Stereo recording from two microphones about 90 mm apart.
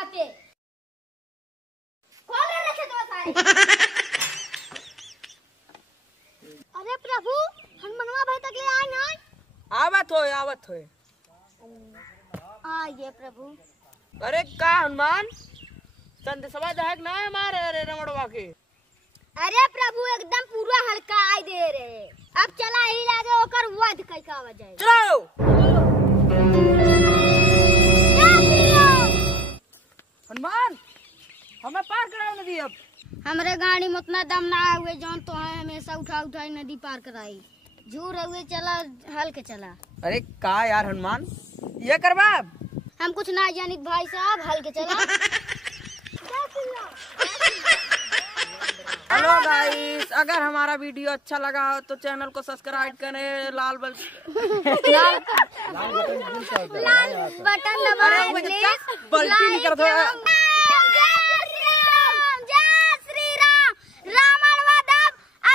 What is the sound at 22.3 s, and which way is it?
Speech, 15° right (ahead or behind).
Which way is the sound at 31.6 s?
20° left (ahead or behind).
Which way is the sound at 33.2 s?
10° right (ahead or behind).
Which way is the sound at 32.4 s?
5° left (ahead or behind).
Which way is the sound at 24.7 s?
Centre (ahead or behind).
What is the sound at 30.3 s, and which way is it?
Child singing, centre (ahead or behind).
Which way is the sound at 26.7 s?
15° left (ahead or behind).